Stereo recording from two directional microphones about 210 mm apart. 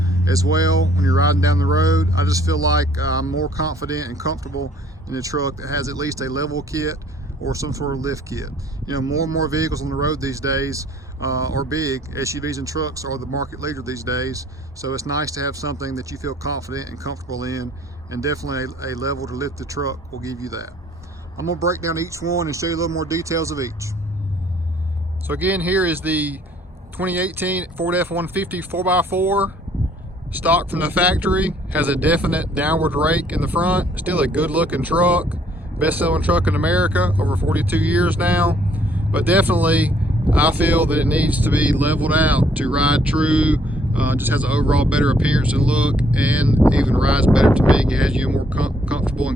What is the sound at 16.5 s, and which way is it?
Speech, 15° right (ahead or behind).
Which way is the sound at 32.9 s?
5° right (ahead or behind).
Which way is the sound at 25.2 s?
10° right (ahead or behind).